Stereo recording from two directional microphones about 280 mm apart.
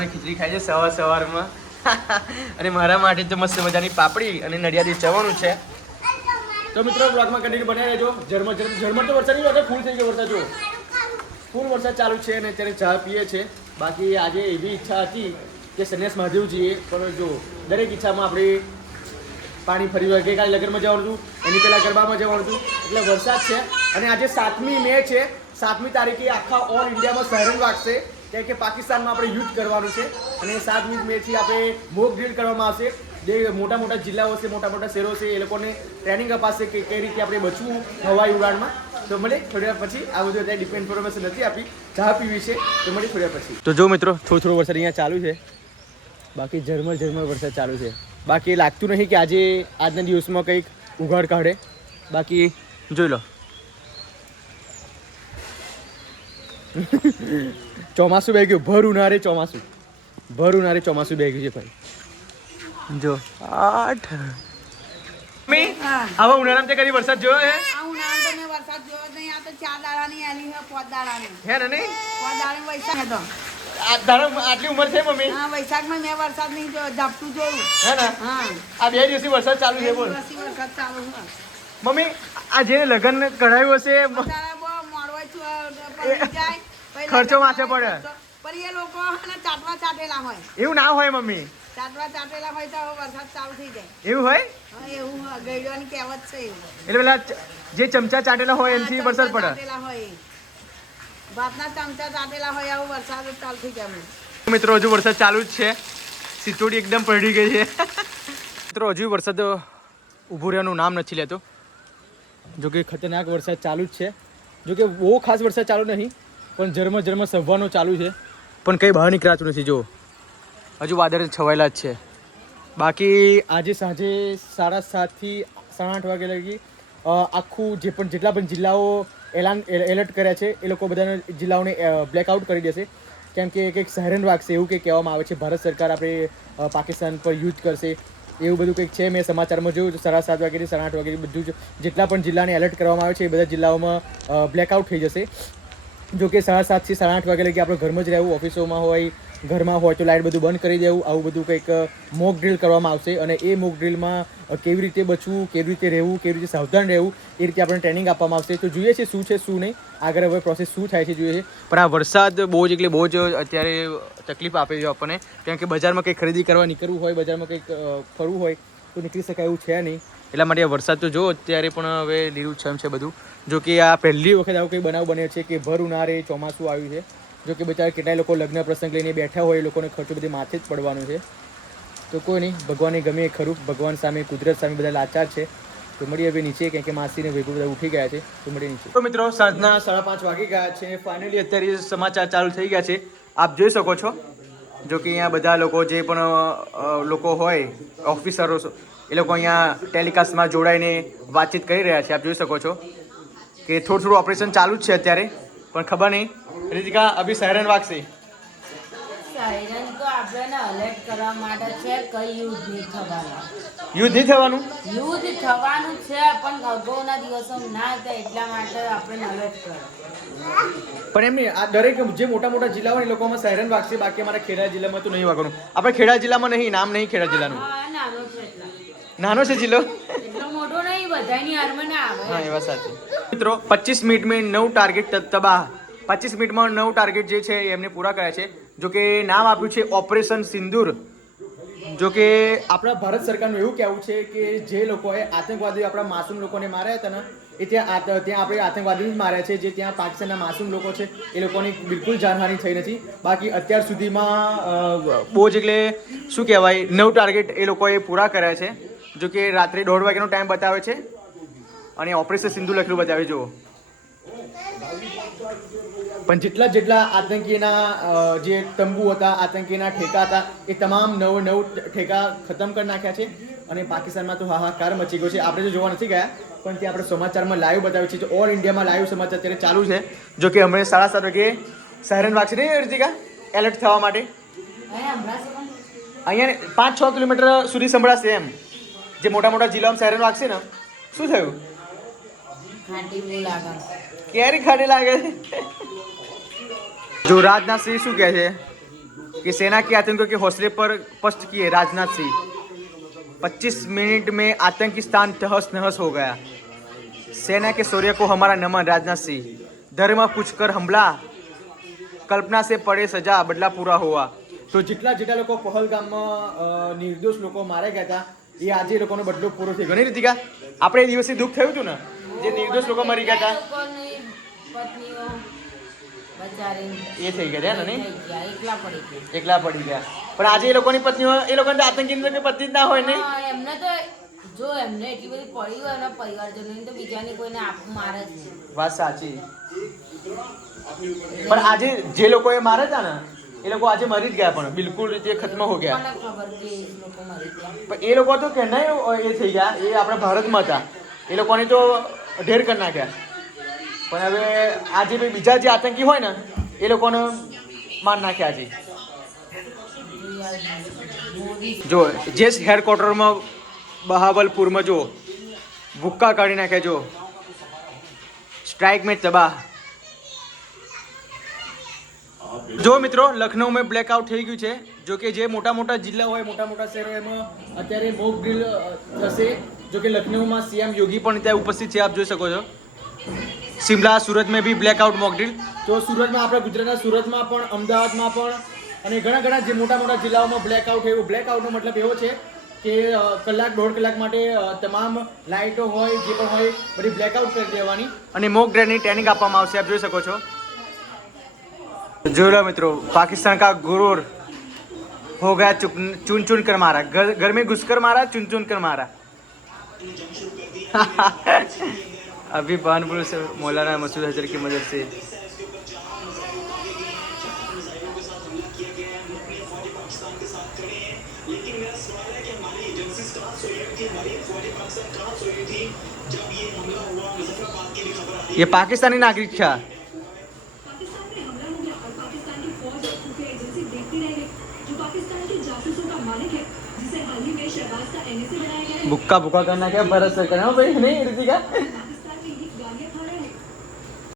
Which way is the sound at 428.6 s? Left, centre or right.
Centre.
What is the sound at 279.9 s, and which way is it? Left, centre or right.
A man's voice, centre.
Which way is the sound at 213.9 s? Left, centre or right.
Centre.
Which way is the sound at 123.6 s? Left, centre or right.
Centre.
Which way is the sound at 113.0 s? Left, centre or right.
Centre.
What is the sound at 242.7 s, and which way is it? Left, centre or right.
A man's voice, centre.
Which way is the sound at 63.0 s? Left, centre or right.
Centre.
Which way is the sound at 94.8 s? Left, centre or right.
Centre.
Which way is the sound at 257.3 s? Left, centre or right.
Centre.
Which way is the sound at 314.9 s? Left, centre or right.
Centre.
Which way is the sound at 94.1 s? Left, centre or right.
Centre.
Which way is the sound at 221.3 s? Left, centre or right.
Centre.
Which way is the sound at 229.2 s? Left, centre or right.
Centre.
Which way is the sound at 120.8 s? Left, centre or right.
Centre.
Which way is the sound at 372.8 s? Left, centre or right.
Centre.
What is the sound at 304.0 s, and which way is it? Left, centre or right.
A man's voice, centre.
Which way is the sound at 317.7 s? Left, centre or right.
Centre.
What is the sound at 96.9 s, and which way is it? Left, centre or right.
Speech, centre.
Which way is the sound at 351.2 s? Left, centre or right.
Centre.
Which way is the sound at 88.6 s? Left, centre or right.
Centre.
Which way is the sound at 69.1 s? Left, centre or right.
Centre.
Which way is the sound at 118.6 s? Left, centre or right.
Centre.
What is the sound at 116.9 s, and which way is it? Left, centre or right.
Speech, centre.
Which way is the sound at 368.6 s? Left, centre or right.
Centre.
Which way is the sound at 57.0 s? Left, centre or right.
Centre.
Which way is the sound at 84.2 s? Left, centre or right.
Centre.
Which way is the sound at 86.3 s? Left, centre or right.
Centre.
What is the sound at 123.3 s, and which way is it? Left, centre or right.
Speech, right.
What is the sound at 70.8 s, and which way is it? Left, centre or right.
A man's voice, centre.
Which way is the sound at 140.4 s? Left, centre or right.
Centre.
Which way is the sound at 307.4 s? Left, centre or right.
Centre.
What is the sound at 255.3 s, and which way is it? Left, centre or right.
A man's voice, centre.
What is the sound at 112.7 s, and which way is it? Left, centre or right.
Speech, right.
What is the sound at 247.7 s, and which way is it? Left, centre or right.
A man's voice, centre.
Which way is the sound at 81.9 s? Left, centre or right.
Centre.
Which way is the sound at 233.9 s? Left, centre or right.
Centre.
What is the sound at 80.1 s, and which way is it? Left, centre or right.
A man's voice, centre.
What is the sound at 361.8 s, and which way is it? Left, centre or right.
Speech, centre.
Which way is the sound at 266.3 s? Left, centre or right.
Right.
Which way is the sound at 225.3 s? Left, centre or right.
Centre.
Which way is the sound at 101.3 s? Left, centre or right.
Centre.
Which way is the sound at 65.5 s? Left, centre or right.
Centre.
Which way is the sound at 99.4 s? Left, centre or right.
Centre.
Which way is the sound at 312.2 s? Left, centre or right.
Centre.